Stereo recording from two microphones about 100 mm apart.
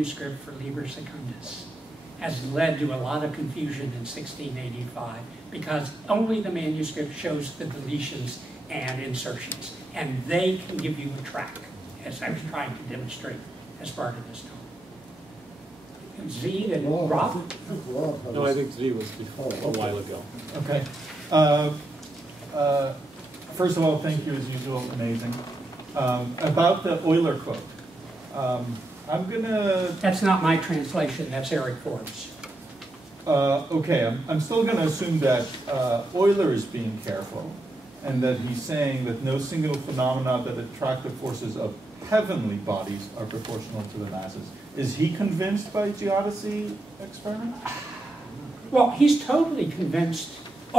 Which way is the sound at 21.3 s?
35° right (ahead or behind).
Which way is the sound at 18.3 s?
60° right (ahead or behind).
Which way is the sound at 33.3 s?
30° right (ahead or behind).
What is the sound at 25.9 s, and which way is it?
Speech, 30° right (ahead or behind).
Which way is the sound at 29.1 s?
25° right (ahead or behind).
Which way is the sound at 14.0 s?
5° right (ahead or behind).